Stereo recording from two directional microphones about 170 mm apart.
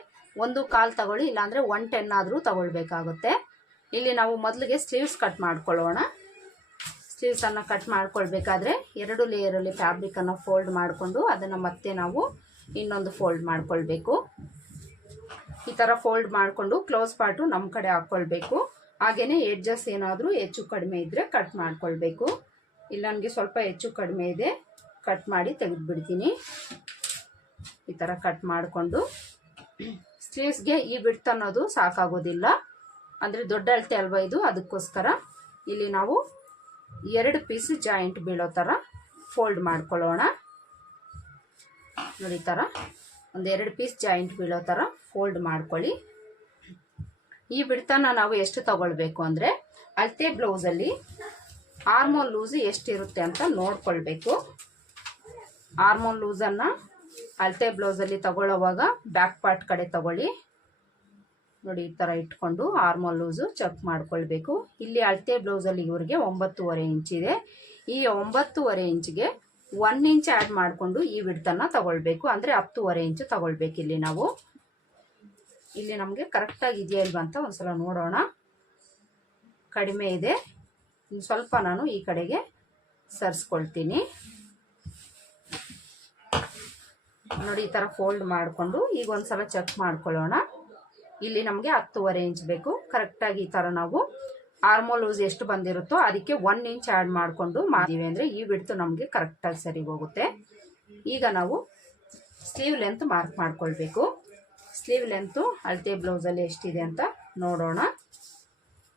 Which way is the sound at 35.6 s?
20° left (ahead or behind).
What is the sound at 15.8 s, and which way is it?
Speech, 20° left (ahead or behind).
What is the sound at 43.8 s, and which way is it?
A woman's voice, 20° left (ahead or behind).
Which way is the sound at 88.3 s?
20° left (ahead or behind).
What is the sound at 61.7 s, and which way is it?
Speech, 20° left (ahead or behind).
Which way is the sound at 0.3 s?
20° left (ahead or behind).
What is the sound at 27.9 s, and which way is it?
A woman's voice, 20° left (ahead or behind).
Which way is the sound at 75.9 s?
20° left (ahead or behind).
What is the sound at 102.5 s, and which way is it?
Speech, 25° left (ahead or behind).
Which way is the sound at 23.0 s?
25° left (ahead or behind).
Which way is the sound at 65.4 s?
20° left (ahead or behind).